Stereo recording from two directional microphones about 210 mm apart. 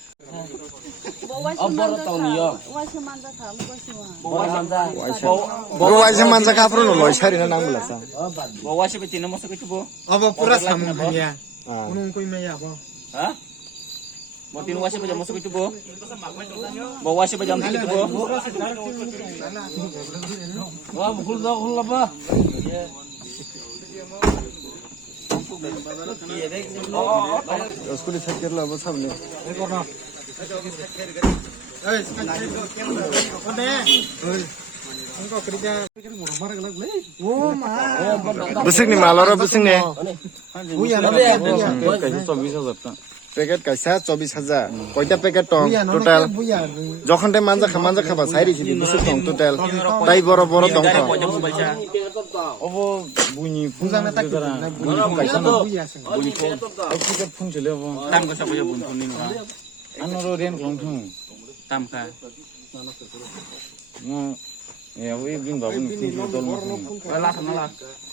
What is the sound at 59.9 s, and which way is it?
Speech, centre (ahead or behind).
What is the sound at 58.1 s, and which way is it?
A man's voice, 60° left (ahead or behind).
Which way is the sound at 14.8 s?
5° left (ahead or behind).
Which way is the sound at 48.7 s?
45° left (ahead or behind).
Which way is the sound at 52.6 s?
5° left (ahead or behind).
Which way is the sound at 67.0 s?
60° left (ahead or behind).